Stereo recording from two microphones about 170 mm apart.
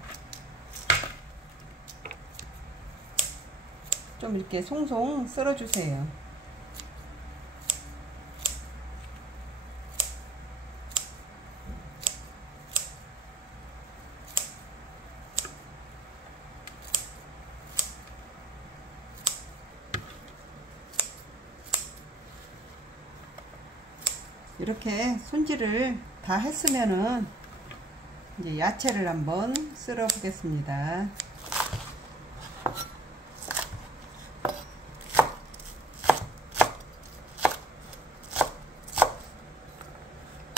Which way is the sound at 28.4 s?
25° right (ahead or behind).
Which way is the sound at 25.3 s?
30° right (ahead or behind).